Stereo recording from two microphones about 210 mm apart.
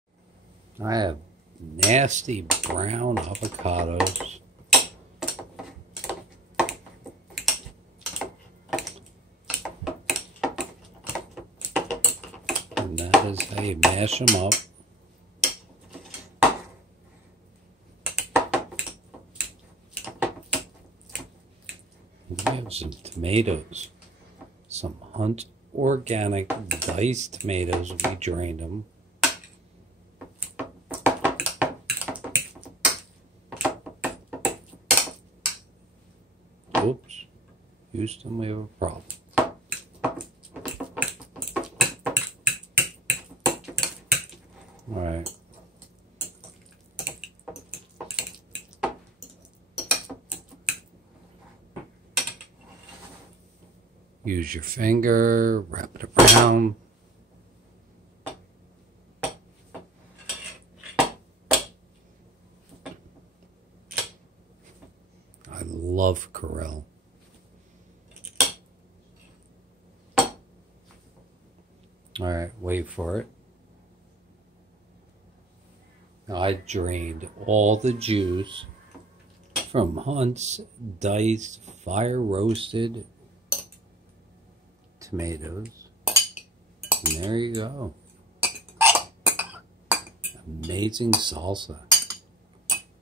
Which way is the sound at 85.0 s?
15° right (ahead or behind).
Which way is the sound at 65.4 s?
40° right (ahead or behind).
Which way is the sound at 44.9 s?
30° right (ahead or behind).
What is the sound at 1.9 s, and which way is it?
Speech, 35° right (ahead or behind).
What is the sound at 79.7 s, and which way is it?
Speech, 30° right (ahead or behind).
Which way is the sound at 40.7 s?
5° right (ahead or behind).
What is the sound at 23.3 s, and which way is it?
Speech, 30° right (ahead or behind).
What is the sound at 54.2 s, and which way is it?
Speech, 40° right (ahead or behind).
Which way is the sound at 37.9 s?
30° right (ahead or behind).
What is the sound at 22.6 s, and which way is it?
Typing, 30° right (ahead or behind).